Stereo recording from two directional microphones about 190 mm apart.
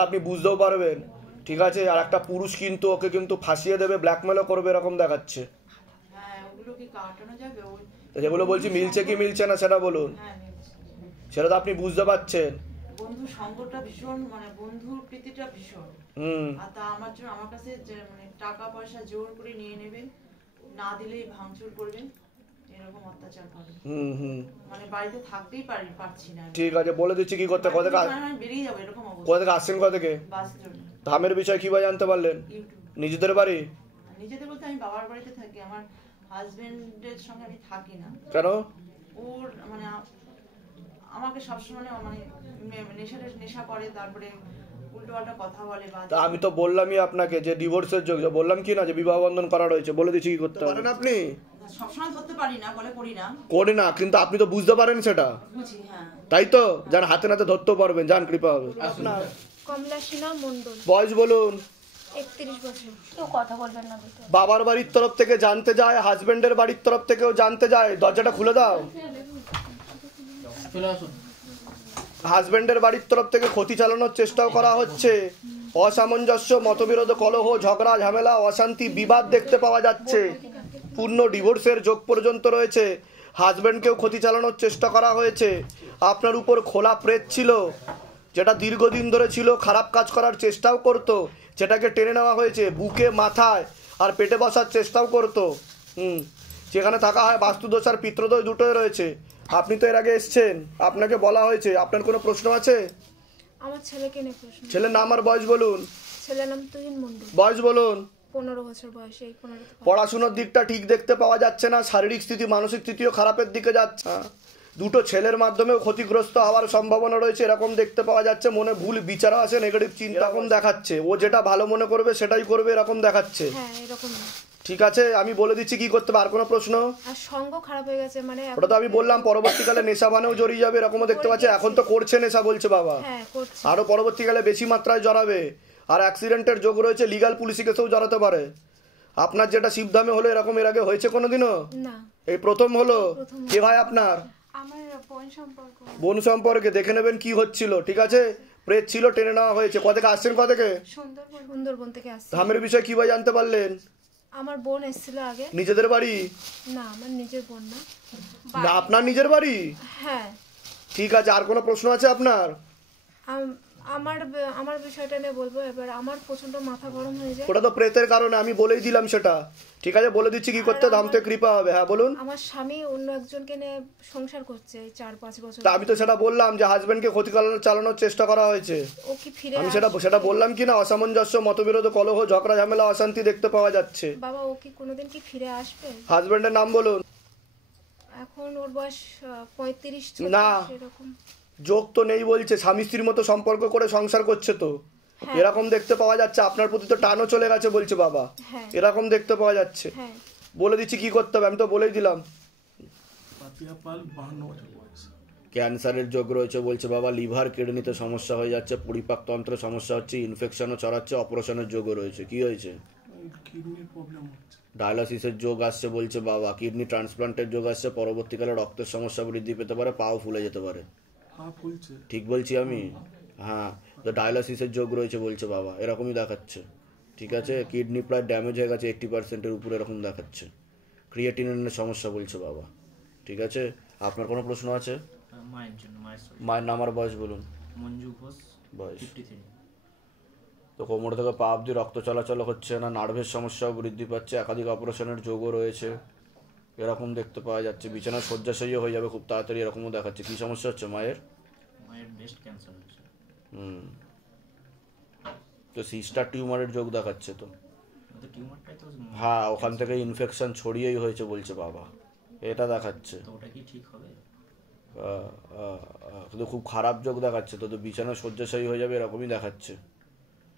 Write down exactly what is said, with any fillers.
আপনি বুঝতেও পারবেন, ঠিক আছে। আর একটা পুরুষ কিন্তু ওকে কিন্তু ফাঁসিয়ে দেবে, ব্ল্যাকমেলও করবে, এরকম দেখাচ্ছে। যেগুলো বলছি মিলছে কি মিলছে না সেটা বলুন, সেটা তো আপনি বুঝতে পারছেন। বন্ধু সঙ্গটা ভীষণ, মানে বন্ধুর প্রীতিটা ভীষণ। হুম আর তা আমার জন্য আমার কাছে মানে টাকা পয়সা জোর করে নিয়ে নেবেন, না দিলেই ভাঙচুর করবেন, এরকম অত্যাচার করেন। হুম হুম মানে বাড়িতে থাকতেই পারি পারছি না। ঠিক আছে বলে দিচ্ছি কি করতে। কোথা থেকে আমি বেরিয়ে যাব এরকম অবস্থা। কোথা থেকে আসছেন? কোথা থেকে? বাস ধরে। ধামের বিষয় কিভাবে জানতে পারলেন? নিজেদের বাড়ি? নিজেদের বলতে আমি বাবার বাড়িতে থাকি, আমার হাজবেন্ডের সঙ্গে আমি থাকি না। কেন? ওর মানে আমাকে সবসময় মানে নেশা নেশা করে, তারপরে উল্টো পাল্টা কথা বলে। তা আমি তো বললামই আপনাকে যে ডিভোর্সের যোগ্য, বললাম কি না যে বিবাহ বন্ধন করা রয়েছে, বলে দিচ্ছি কি করতে পারেন আপনি। সবসময় ধরতে পারি না বলে করি না করি না কিন্তু আপনি তো বুঝতে পারেন সেটা। বুঝি হ্যাঁ। তাই তো যান হাতে নাতে ধরতে পারবেন, যান কৃপা হবে। আপনার কমলাসীনা মণ্ডল। বয়স বলুন? একত্রিশ বছর। কেউ কথা বলবেন না। বাবার বাড়ির তরফ থেকে জানতে যায়, হাজবেন্ডের বাড়ির তরফ থেকেও জানতে যায়। দরজাটা খুলে দাও। হাজবেন্ডের বাড়ির তরফ থেকে ক্ষতি চালানোর চেষ্টাও করা হচ্ছে। অসামঞ্জস্য, মতবিরোধ, কলহ, ঝগড়া, ঝামেলা, অশান্তি, বিবাদ দেখতে পাওয়া যাচ্ছে। পূর্ণ ডিভোর্সের যোগ পর্যন্ত রয়েছে। হাজবেন্ডকেও ক্ষতি চালানোর চেষ্টা করা হয়েছে। আপনার উপর খোলা প্রেত ছিল, যেটা দীর্ঘদিন ধরে ছিল, খারাপ কাজ করার চেষ্টাও করতো, সেটাকে টেনে নেওয়া হয়েছে। বুকে, মাথায় আর পেটে বসার চেষ্টাও করতো। হুম যেখানে থাকা হয় বাস্তুদোষ আর পিতৃদোষ দুটোই রয়েছে। আপনি তো এর আগে এসছেন, আপনাকে বলা হয়েছে। আপনার কোনো প্রশ্ন আছে? আমার ছেলেকে নিয়ে প্রশ্ন। ছেলের নাম আর বয়স বলুন? ছেলের নাম তুহিন মণ্ডল। বয়স বলুন? পনেরো বছর বয়স। এই পনেরো। পড়াশোনার দিকটা ঠিক দেখতে পাওয়া যাচ্ছে না, শারীরিক স্থিতি, মানসিক স্থিতিও খারাপের দিকে যাচ্ছে। দুটো ছেলের মাধ্যমেও ক্ষতিগ্রস্ত হওয়ার সম্ভাবনা রয়েছে, এরকম দেখতে পাওয়া যাচ্ছে। মনে ভুল বিচার আছে, নেগেটিভ চিন্তা এরকম দেখাচ্ছে। ও যেটা ভালো মনে করবে সেটাই করবে, এরকম দেখাচ্ছে। হ্যাঁ এরকম। ঠিক আছে আমি বলে দিচ্ছি কি করতে হবে। আর কোনো প্রশ্ন? আর সঙ্গ খারাপ হয়ে গেছে, মানে ওটা তো আমি বললাম। পরবর্তীকালে নেশা বানেও জড়িয়ে যাবে, এরকমও দেখতে পাচ্ছি। এখন তো করছে নেশা বলছে বাবা, আরো পরবর্তীকালে বেশি মাত্রায় জড়াবে। আর অ্যাক্সিডেন্টের যোগ রয়েছে, লিগাল পুলিশি কেসেও জড়াতে পারে। আপনার যেটা শিবধামে হলো, এরকম এর আগে হয়েছে কোনোদিনও? না, এই প্রথম হলো। কে ভাই আপনার? আমার বোন সম্পর্ক। বোন সম্পর্কে দেখে নেবেন কি হচ্ছিল, ঠিক আছে। প্রেত ছিল, টেনে নেওয়া হয়েছে। কোথা থেকে আসছেন? কোথা থেকে? সুন্দরবন। সুন্দরবন থেকে আসছেন। ধামের বিষয় কিভাবে জানতে পারলেন? আমার বোন এসেছিল আগে। নিজেদের বাড়ি? না, আমার নিজের বোন না। না আপনার নিজের বাড়ি? হ্যাঁ। ঠিক আছে, আর কোনো প্রশ্ন আছে আপনার? আমার আমার বিষয়টা নিয়ে বলবো এবার। আমার প্রচন্ড মাথা গরম হয়ে যায়। ওটা তো প্রেতের কারণে, আমি বলেই দিলাম সেটা। ঠিক আছে বলে দিচ্ছি কি করতে, ধামতে কৃপা হবে। হ্যাঁ বলুন। আমার স্বামী অন্য একজনকে নিয়ে সংসার করছে চার পাঁচ বছর। আমি তো সেটা বললাম যে হাজবেন্ডকে ক্ষতি চালানোর চেষ্টা করা হয়েছে। ও কি ফিরে? আমি সেটা সেটা বললাম কি না? অসামঞ্জস্য, মতবিরোধ, কলহ, ঝগড়া, ঝামেলা, অশান্তি দেখতে পাওয়া যাচ্ছে। বাবা ও কি কোনোদিন কি ফিরে আসবে? হাজবেন্ডের নাম বলুন। এখন ওর বয়স পঁয়ত্রিশ। না এরকম যোগ তো নেই বলছে। স্বামী স্ত্রীর মতো সম্পর্ক করে সংসার করছে তো, এরকম দেখতে পাওয়া যাচ্ছে। আপনার প্রতি তো টানও চলে গেছে বলছে বাবা, এরকম দেখতে পাওয়া যাচ্ছে। বলে দিচ্ছি কি করতে হবে, আমি তো বলেই দিলাম। ক্যান্সারের যোগ রয়েছে বলছে বাবা। লিভার, কিডনিতে সমস্যা হয়ে যাচ্ছে, পরিপাক তন্ত্রে সমস্যা হচ্ছে, ইনফেকশনও ছড়াচ্ছে, অপারেশনের যোগও রয়েছে। কি হয়েছে? কিডনির প্রবলেম হচ্ছে। ডায়ালিসিসের যোগ আসছে বলছে বাবা। কিডনি ট্রান্সপ্লান্টের যোগ আসছে। পরবর্তীকালে রক্তের সমস্যা বৃদ্ধি পেতে পারে, পাও ফুলে যেতে পারে। ঠিক বলছি আমি? হ্যাঁ, তো ডায়ালিসিসের যোগ রয়েছে বলছে বাবা, এরকমই দেখাচ্ছে। ঠিক আছে, কিডনি প্রায় ড্যামেজ হয়ে গেছে, এইট্টি পার্সেন্টের উপরে এরকম দেখাচ্ছে। ক্রিয়েটিনিনের সমস্যা বলছে বাবা। ঠিক আছে, আপনার কোনো প্রশ্ন আছে? মায়ের জন্য। মায়ের নাম আর বয়স বলুন? মঞ্জু ঘোষ। বয়স? তো কোমর থেকে পা অবধি রক্ত চলাচল হচ্ছে না, নার্ভের সমস্যাও বৃদ্ধি পাচ্ছে, একাধিক অপারেশনের যোগও রয়েছে, এরকম দেখতে পাওয়া যাচ্ছে। বিছানা শয্যাশায়ী হয়ে যাবে খুব তাড়াতাড়ি, এরকমও দেখাচ্ছে। কি সমস্যা হচ্ছে মায়ের? মায়ের ব্রেস্ট ক্যান্সার হচ্ছে। হুম, তো সিস্টার টিউমারের যোগ দেখাচ্ছে তো। টিউমারটাই তো হ্যাঁ, ওখান থেকে ইনফেকশন ছড়িয়েই হয়েছে বলছে বাবা, এটা দেখাচ্ছে। তো ওটা কি ঠিক হবে? তো খুব খারাপ যোগ দেখাচ্ছে তো, তো বিছানা শয্যাশায়ী হয়ে যাবে এরকমই দেখাচ্ছে।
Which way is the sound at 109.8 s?
45° left (ahead or behind).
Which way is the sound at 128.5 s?
40° left (ahead or behind).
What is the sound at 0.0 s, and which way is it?
Speech, 40° left (ahead or behind).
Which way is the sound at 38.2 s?
40° left (ahead or behind).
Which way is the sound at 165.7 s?
10° left (ahead or behind).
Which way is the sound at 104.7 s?
50° left (ahead or behind).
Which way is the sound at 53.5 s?
45° left (ahead or behind).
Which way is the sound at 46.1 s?
40° left (ahead or behind).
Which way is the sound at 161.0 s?
45° left (ahead or behind).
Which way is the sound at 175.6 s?
45° left (ahead or behind).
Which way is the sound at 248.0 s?
30° left (ahead or behind).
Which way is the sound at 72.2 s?
40° left (ahead or behind).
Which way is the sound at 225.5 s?
45° left (ahead or behind).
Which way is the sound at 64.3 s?
45° left (ahead or behind).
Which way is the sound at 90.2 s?
40° left (ahead or behind).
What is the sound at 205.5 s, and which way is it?
Speech, 45° left (ahead or behind).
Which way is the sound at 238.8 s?
35° left (ahead or behind).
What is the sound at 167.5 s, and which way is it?
A man's voice, 45° left (ahead or behind).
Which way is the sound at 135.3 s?
45° left (ahead or behind).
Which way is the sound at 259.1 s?
35° left (ahead or behind).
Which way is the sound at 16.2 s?
35° left (ahead or behind).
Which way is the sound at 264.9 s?
35° left (ahead or behind).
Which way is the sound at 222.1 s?
45° left (ahead or behind).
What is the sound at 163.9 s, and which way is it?
Speech, 15° left (ahead or behind).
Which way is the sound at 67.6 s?
40° left (ahead or behind).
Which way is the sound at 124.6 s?
40° left (ahead or behind).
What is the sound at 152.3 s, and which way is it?
Speech, 45° left (ahead or behind).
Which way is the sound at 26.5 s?
40° left (ahead or behind).